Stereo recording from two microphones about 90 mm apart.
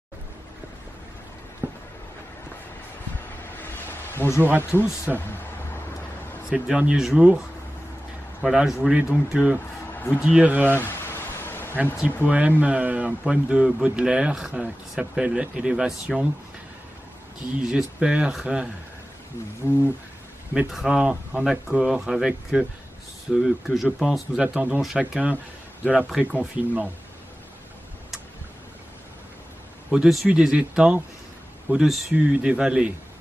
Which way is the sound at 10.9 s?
25° left (ahead or behind).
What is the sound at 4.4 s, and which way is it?
Speech, 25° right (ahead or behind).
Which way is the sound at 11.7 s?
15° right (ahead or behind).